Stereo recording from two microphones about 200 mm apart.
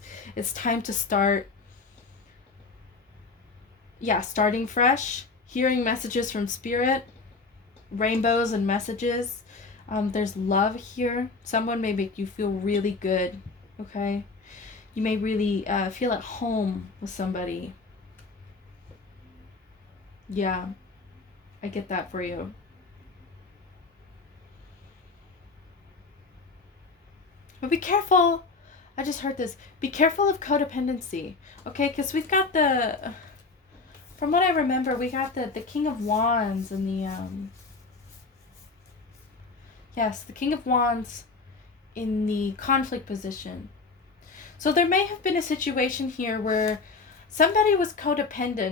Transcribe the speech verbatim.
It's time to start, yeah, starting fresh, hearing messages from Spirit, rainbows and messages. Um, there's love here. Someone may make you feel really good, okay? You may really uh, feel at home with somebody. Yeah, I get that for you. But be careful. I just heard this. Be careful of codependency, okay? Because we've got the, from what I remember, we got the, the King of Wands and the, um, yes, the King of Wands in the conflict position. So there may have been a situation here where somebody was codependent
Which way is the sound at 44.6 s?
40° left (ahead or behind).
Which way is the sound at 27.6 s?
40° left (ahead or behind).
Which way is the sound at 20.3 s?
40° left (ahead or behind).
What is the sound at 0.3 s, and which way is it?
Speech, 40° left (ahead or behind).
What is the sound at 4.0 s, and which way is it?
Speech, 40° left (ahead or behind).